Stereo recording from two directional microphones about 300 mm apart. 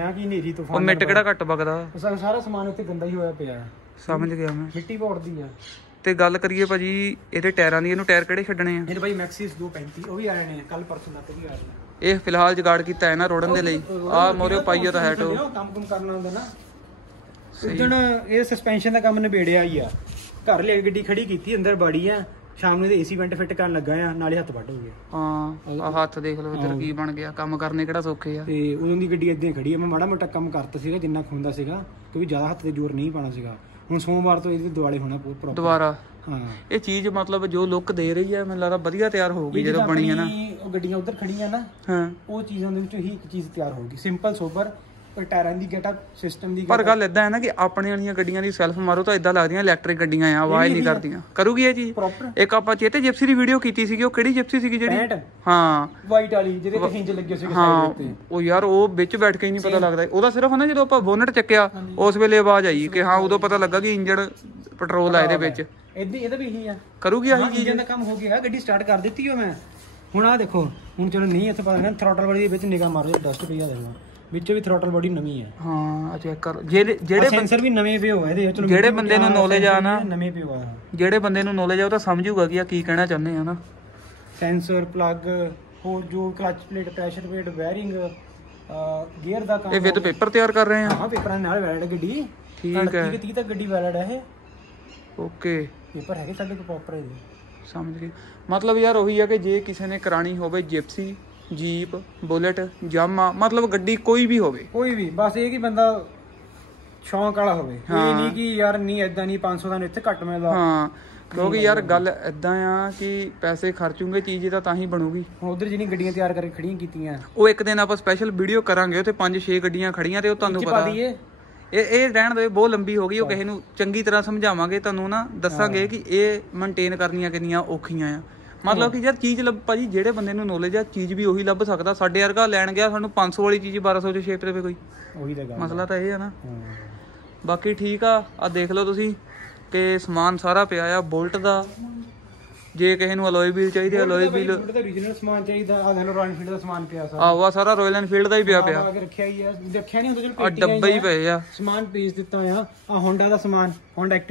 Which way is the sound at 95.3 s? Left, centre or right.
Centre.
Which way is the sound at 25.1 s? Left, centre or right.
Centre.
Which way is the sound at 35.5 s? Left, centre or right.
Centre.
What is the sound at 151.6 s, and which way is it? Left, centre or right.
Speech, centre.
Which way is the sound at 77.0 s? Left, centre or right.
Right.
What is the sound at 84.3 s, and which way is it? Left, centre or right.
Speech, right.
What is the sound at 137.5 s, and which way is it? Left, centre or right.
Speech, centre.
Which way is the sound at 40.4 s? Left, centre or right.
Centre.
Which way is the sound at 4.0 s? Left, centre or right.
Centre.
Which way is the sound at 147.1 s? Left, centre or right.
Centre.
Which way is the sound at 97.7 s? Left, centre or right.
Centre.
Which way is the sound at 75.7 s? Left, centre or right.
Centre.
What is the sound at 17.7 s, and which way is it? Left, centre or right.
A man's voice, right.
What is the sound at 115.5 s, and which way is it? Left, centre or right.
A man's voice, centre.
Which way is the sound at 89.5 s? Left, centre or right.
Centre.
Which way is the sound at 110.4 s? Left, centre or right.
Centre.